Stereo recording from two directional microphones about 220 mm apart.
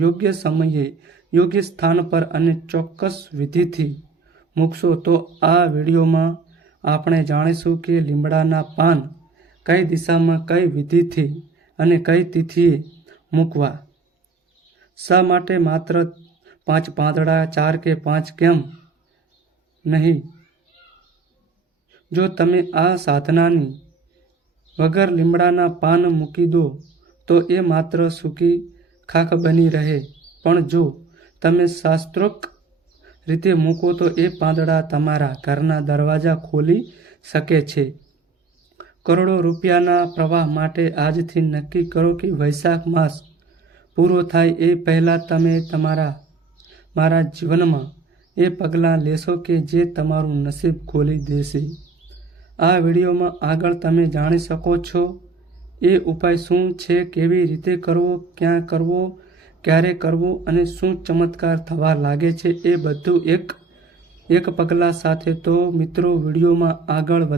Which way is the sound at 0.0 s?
45° right (ahead or behind).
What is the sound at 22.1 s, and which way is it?
Speech, 45° right (ahead or behind).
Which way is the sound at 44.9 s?
50° right (ahead or behind).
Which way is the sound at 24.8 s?
45° right (ahead or behind).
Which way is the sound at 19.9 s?
45° right (ahead or behind).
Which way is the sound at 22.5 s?
45° right (ahead or behind).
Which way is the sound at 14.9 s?
45° right (ahead or behind).